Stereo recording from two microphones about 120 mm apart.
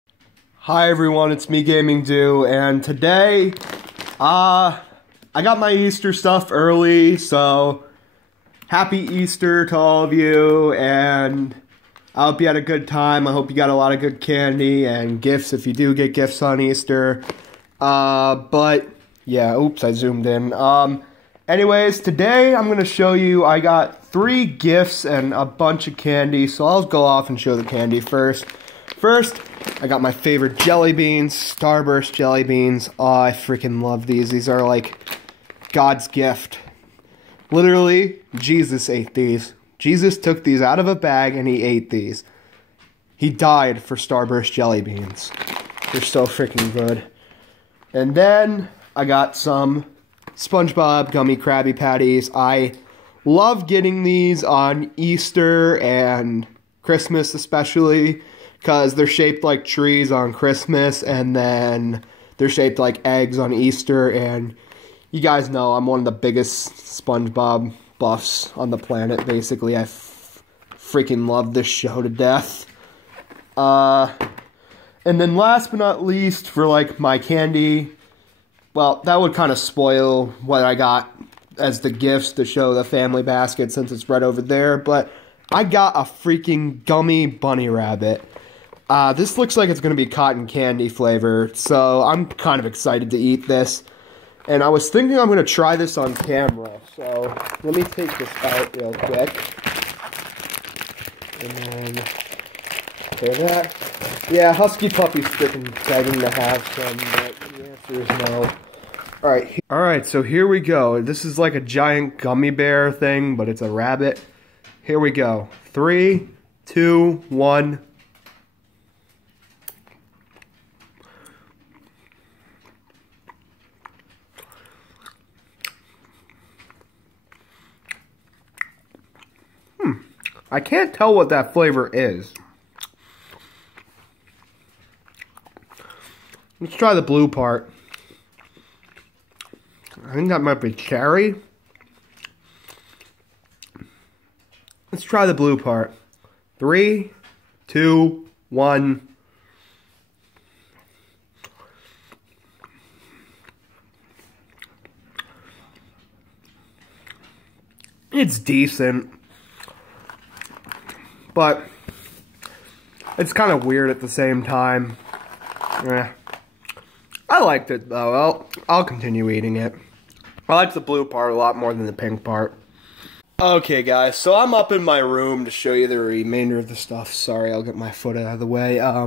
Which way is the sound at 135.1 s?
5° left (ahead or behind).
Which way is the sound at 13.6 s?
30° left (ahead or behind).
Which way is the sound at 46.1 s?
25° left (ahead or behind).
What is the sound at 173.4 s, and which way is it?
Speech, 55° left (ahead or behind).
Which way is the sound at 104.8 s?
60° left (ahead or behind).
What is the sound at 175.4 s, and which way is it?
Speech, 40° left (ahead or behind).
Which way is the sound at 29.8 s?
35° left (ahead or behind).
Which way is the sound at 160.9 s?
20° left (ahead or behind).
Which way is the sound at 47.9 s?
25° left (ahead or behind).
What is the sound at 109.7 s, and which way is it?
Speech, 15° left (ahead or behind).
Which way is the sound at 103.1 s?
55° left (ahead or behind).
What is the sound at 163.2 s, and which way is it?
Speech, 15° left (ahead or behind).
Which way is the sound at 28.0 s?
20° left (ahead or behind).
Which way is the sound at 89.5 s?
35° left (ahead or behind).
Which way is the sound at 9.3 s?
20° left (ahead or behind).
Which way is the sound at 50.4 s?
35° left (ahead or behind).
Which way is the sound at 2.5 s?
25° left (ahead or behind).